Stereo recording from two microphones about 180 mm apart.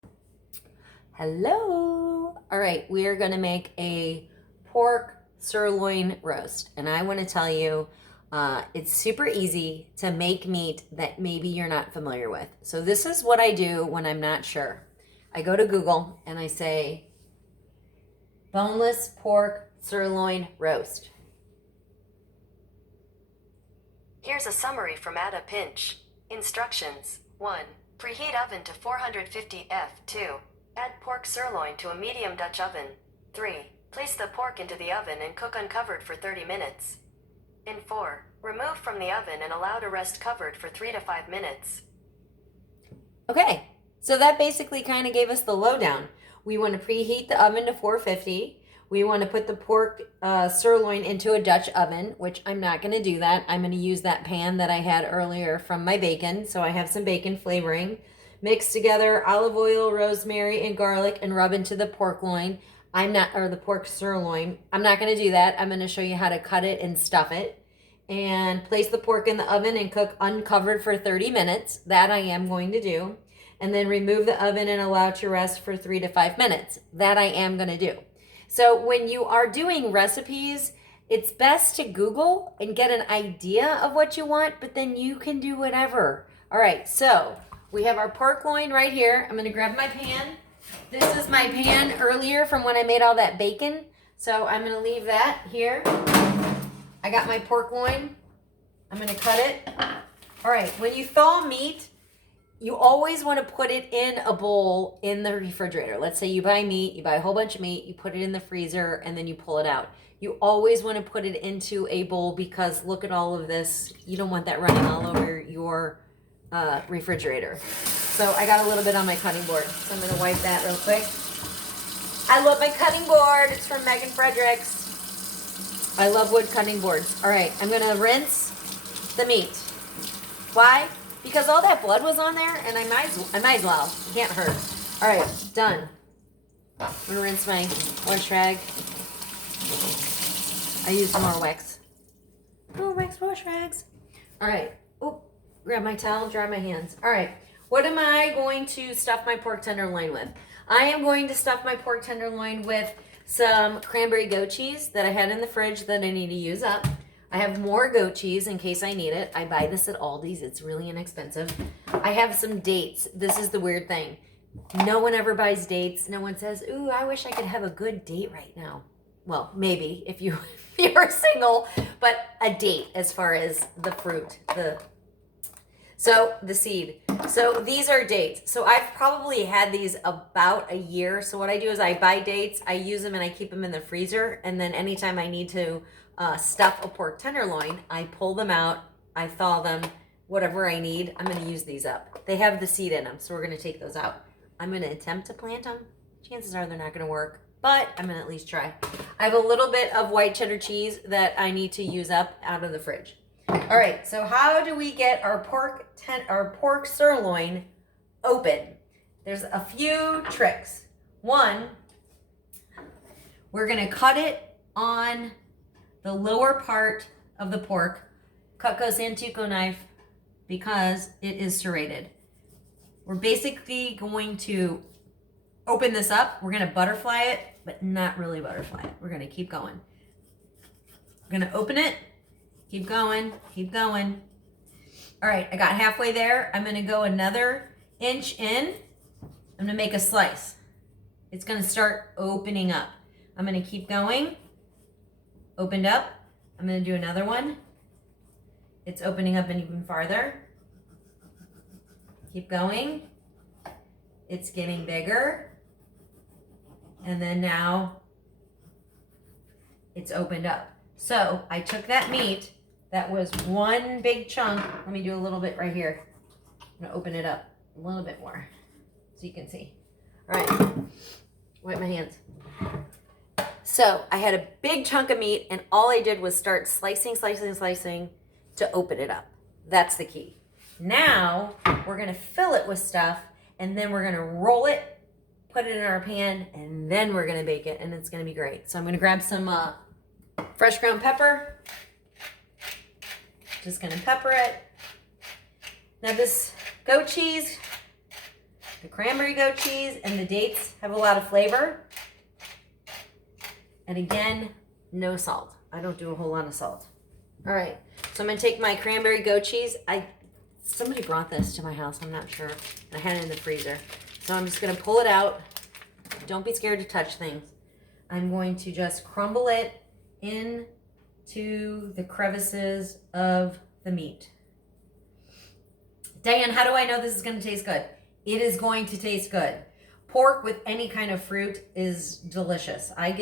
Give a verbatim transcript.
Hello. All right, we are going to make a pork sirloin roast. And I want to tell you, uh, it's super easy to make meat that maybe you're not familiar with. So this is what I do when I'm not sure. I go to Google and I say, boneless pork sirloin roast. Here's a summary from Ada Pinch. Instructions. one. Preheat oven to four hundred fifty F. two. Add pork sirloin to a medium Dutch oven. three. Place the pork into the oven and cook uncovered for thirty minutes. In four. Remove from the oven and allow to rest covered for three to five minutes. Okay, so that basically kind of gave us the lowdown. We want to preheat the oven to four fifty. We want to put the pork uh, sirloin into a Dutch oven, which I'm not going to do that. I'm going to use that pan that I had earlier from my bacon. So I have some bacon flavoring. Mix together olive oil, rosemary, and garlic and rub into the pork loin. I'm not, or the pork sirloin. I'm not going to do that. I'm going to show you how to cut it and stuff it. And place the pork in the oven and cook uncovered for thirty minutes. That I am going to do. And then remove the oven and allow it to rest for three to five minutes. That I am going to do. So when you are doing recipes, it's best to Google and get an idea of what you want, but then you can do whatever. All right, so we have our pork loin right here. I'm gonna grab my pan. This is my pan earlier from when I made all that bacon. So I'm gonna leave that here. I got my pork loin. I'm gonna cut it. All right, when you thaw meat, you always want to put it in a bowl in the refrigerator. Let's say you buy meat, you buy a whole bunch of meat, you put it in the freezer, and then you pull it out. You always want to put it into a bowl because look at all of this. You don't want that running all over your uh, refrigerator. So I got a little bit on my cutting board, so I'm going to wipe that real quick. I love my cutting board. It's from Megan Fredericks. I love wood cutting boards. All right, I'm going to rinse the meat. Why? Because all that blood was on there, and I might, I might as well. It can't hurt. All right, done. I'm gonna rinse my wash rag. I used more wax. Oh, wax wash rags. All right. Oh, grab my towel, dry my hands. All right. What am I going to stuff my pork tenderloin with? I am going to stuff my pork tenderloin with some cranberry goat cheese that I had in the fridge that I need to use up. I have more goat cheese in case I need it. I buy this at Aldi's. It's really inexpensive. I have some dates. This is the weird thing. No one ever buys dates. No one says, ooh, I wish I could have a good date right now. Well, maybe if, you, if you're single, but a date as far as the fruit, the So the seed. So these are dates. So I've probably had these about a year. So what I do is I buy dates, I use them and I keep them in the freezer. And then anytime I need to uh, stuff a pork tenderloin, I pull them out, I thaw them, whatever I need, I'm going to use these up. They have the seed in them, so we're going to take those out. I'm going to attempt to plant them. Chances are they're not going to work, but I'm going to at least try. I have a little bit of white cheddar cheese that I need to use up out of the fridge. All right, so how do we get our pork ten, our pork sirloin open? There's a few tricks. One, we're going to cut it on the lower part of the pork, Cutco Santoku knife, because it is serrated. We're basically going to open this up. We're going to butterfly it, but not really butterfly it. We're going to keep going. We're going to open it. Keep going, keep going. All right, I got halfway there. I'm gonna go another inch in. I'm gonna make a slice. It's gonna start opening up. I'm gonna keep going. Opened up. I'm gonna do another one. It's opening up even farther. Keep going. It's getting bigger. And then now it's opened up. So I took that meat. That was one big chunk. Let me do a little bit right here. I'm going to open it up a little bit more so you can see. All right. Wipe my hands. So I had a big chunk of meat, and all I did was start slicing, slicing, slicing to open it up. That's the key. Now we're going to fill it with stuff, and then we're going to roll it, put it in our pan, and then we're going to bake it, and it's going to be great. So I'm going to grab some uh, fresh ground pepper. Just gonna pepper it. Now this goat cheese, the cranberry goat cheese, and the dates have a lot of flavor. And again, no salt. I don't do a whole lot of salt. All right, so I'm gonna take my cranberry goat cheese. I somebody brought this to my house, I'm not sure. I had it in the freezer. So I'm just gonna pull it out. Don't be scared to touch things. I'm going to just crumble it in to the crevices of the meat. Diane, how do I know this is going to taste good? It is going to taste good. Pork with any kind of fruit is delicious. I get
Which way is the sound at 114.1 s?
25° left (ahead or behind).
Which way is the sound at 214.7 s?
Centre (ahead or behind).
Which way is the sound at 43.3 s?
20° left (ahead or behind).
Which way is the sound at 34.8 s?
15° right (ahead or behind).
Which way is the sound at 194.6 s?
15° left (ahead or behind).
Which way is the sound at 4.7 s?
20° right (ahead or behind).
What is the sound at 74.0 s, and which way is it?
A woman's voice, 20° left (ahead or behind).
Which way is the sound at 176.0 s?
15° left (ahead or behind).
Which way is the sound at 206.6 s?
15° left (ahead or behind).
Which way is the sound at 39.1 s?
10° right (ahead or behind).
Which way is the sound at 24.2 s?
15° right (ahead or behind).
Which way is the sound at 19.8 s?
5° left (ahead or behind).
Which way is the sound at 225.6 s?
Centre (ahead or behind).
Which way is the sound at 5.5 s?
10° left (ahead or behind).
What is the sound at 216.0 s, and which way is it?
A woman's voice, centre (ahead or behind).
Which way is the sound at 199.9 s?
20° left (ahead or behind).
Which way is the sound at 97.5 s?
5° right (ahead or behind).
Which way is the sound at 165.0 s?
20° left (ahead or behind).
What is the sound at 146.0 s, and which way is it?
A woman's voice, 25° left (ahead or behind).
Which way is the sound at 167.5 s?
20° left (ahead or behind).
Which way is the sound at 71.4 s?
30° left (ahead or behind).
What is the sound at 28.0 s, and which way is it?
Speech, centre (ahead or behind).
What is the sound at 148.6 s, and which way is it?
A woman's voice, 15° left (ahead or behind).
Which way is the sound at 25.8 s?
15° right (ahead or behind).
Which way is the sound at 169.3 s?
20° left (ahead or behind).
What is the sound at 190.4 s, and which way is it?
A woman's voice, 15° left (ahead or behind).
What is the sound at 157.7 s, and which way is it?
A woman's voice, 20° left (ahead or behind).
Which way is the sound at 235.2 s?
Centre (ahead or behind).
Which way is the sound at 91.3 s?
65° left (ahead or behind).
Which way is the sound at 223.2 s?
Centre (ahead or behind).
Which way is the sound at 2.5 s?
20° left (ahead or behind).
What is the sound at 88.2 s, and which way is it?
A woman's voice, 15° left (ahead or behind).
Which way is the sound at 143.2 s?
25° left (ahead or behind).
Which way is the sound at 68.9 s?
20° left (ahead or behind).